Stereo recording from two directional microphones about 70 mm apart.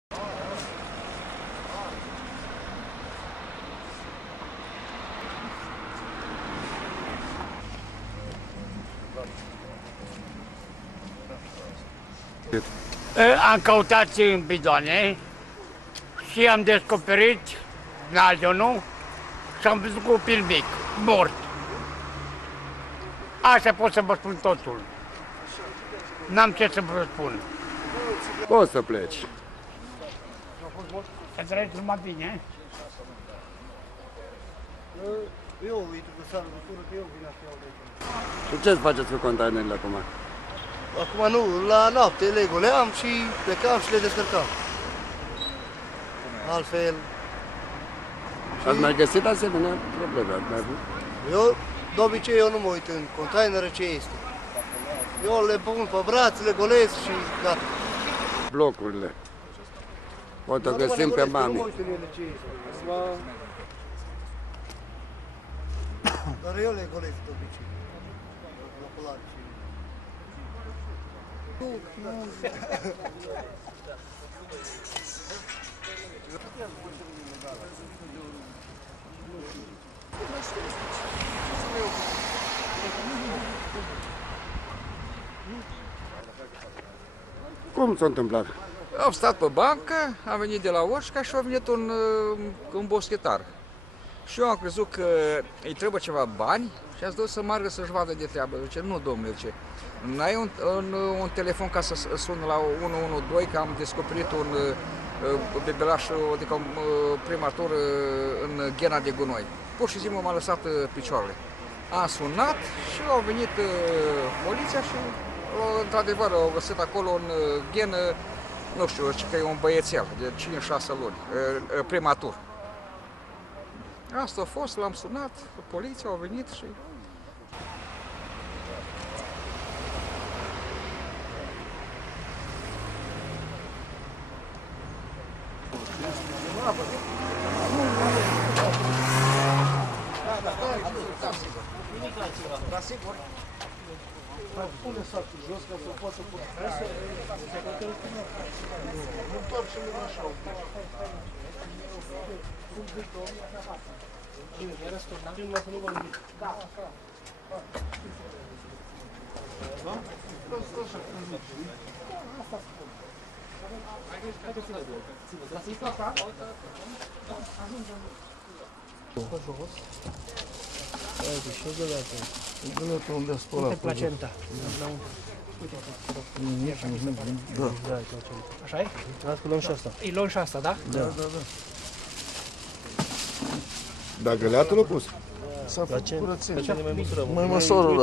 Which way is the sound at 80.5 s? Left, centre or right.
Right.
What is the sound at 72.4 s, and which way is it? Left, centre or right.
Speech, left.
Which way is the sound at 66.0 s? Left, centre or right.
Left.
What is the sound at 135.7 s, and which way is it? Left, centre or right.
Vehicle, right.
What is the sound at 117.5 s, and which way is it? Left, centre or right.
Speech, centre.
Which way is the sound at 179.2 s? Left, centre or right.
Right.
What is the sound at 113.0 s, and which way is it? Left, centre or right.
Speech, right.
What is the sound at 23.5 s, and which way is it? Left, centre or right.
Speech, centre.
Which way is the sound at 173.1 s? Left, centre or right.
Centre.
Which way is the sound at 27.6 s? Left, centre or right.
Left.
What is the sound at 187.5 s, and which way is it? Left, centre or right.
Speech, left.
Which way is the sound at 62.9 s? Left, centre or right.
Left.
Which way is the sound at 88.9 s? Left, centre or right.
Centre.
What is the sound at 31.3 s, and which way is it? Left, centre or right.
Speech, left.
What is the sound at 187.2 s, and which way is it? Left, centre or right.
Speech, left.